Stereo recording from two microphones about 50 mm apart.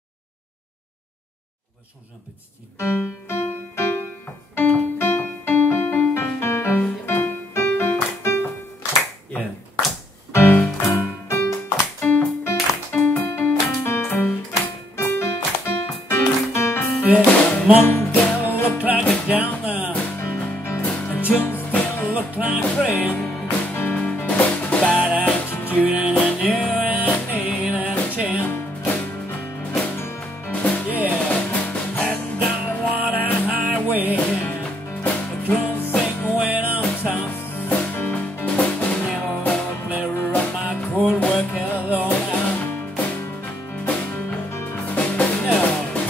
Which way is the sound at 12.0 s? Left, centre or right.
Left.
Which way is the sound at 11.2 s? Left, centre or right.
Left.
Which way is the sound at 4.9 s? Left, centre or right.
Left.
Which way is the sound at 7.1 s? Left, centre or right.
Left.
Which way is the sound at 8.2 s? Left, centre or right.
Left.